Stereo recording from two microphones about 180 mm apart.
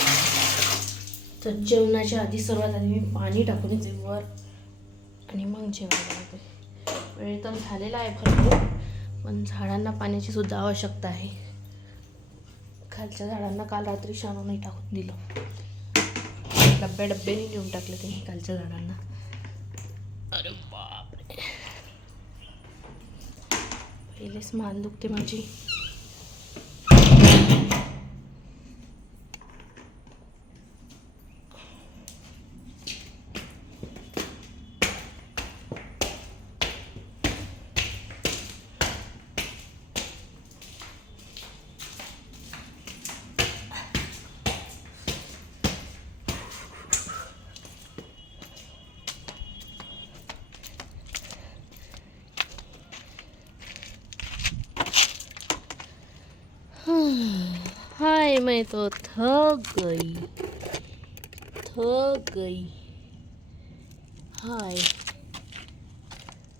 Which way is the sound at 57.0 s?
35° left (ahead or behind).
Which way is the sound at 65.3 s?
35° right (ahead or behind).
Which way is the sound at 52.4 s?
35° left (ahead or behind).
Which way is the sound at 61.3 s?
30° right (ahead or behind).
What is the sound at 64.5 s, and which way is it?
Speech, 30° right (ahead or behind).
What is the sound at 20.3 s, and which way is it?
A man's voice, 20° right (ahead or behind).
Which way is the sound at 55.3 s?
20° left (ahead or behind).